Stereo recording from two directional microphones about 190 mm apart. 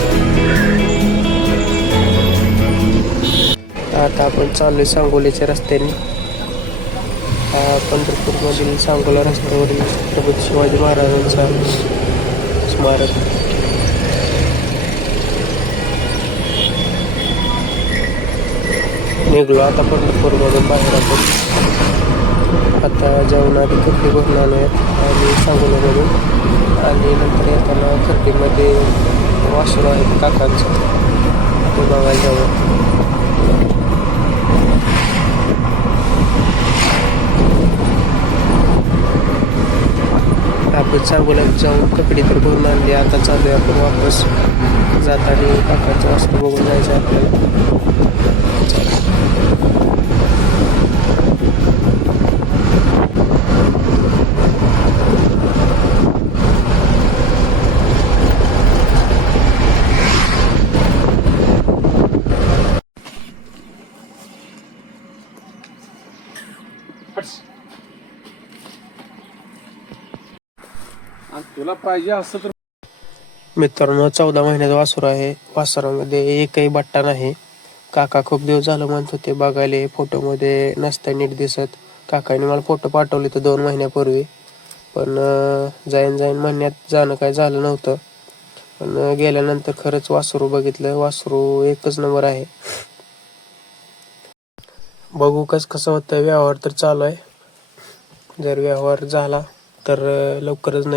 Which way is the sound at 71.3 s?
15° left (ahead or behind).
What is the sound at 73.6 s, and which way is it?
Speech, 40° left (ahead or behind).